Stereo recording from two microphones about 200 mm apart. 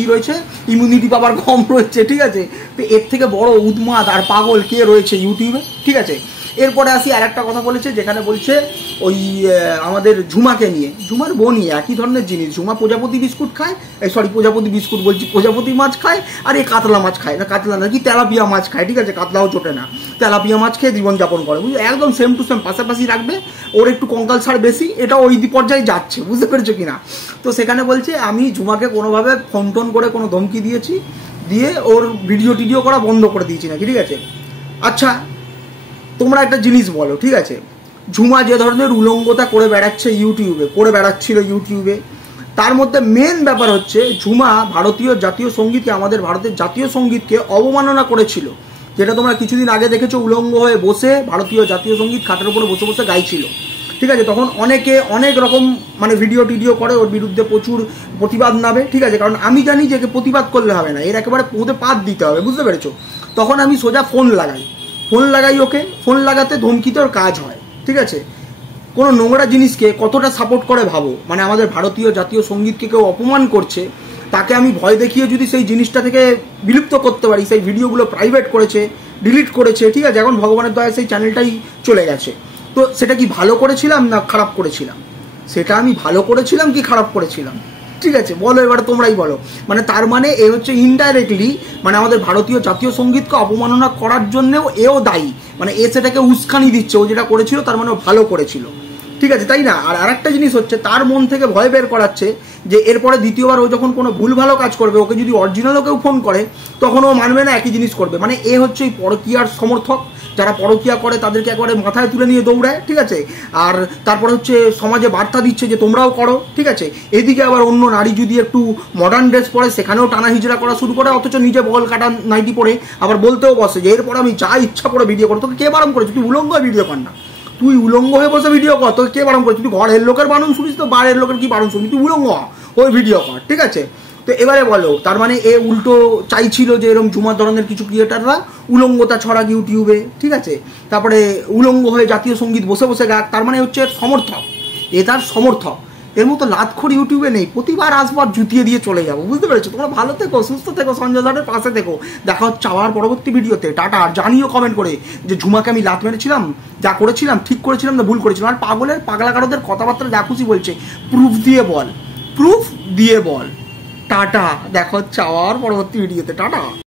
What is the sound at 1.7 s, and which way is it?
A woman's voice, 15° left (ahead or behind).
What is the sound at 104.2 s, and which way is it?
A man's voice, 15° left (ahead or behind).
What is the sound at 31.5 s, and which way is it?
A man's voice, 15° left (ahead or behind).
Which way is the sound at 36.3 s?
15° left (ahead or behind).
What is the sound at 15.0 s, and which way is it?
A woman's voice, 15° left (ahead or behind).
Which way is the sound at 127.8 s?
15° left (ahead or behind).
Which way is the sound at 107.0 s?
15° left (ahead or behind).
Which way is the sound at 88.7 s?
Centre (ahead or behind).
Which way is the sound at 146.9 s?
15° left (ahead or behind).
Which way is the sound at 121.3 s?
15° left (ahead or behind).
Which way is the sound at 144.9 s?
15° left (ahead or behind).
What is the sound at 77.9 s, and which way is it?
Speech, 20° left (ahead or behind).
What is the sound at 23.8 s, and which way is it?
A man's voice, 20° left (ahead or behind).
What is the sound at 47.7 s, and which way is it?
Speech, 15° left (ahead or behind).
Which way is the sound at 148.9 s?
20° left (ahead or behind).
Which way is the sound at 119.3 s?
15° left (ahead or behind).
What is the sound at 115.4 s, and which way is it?
Speech, centre (ahead or behind).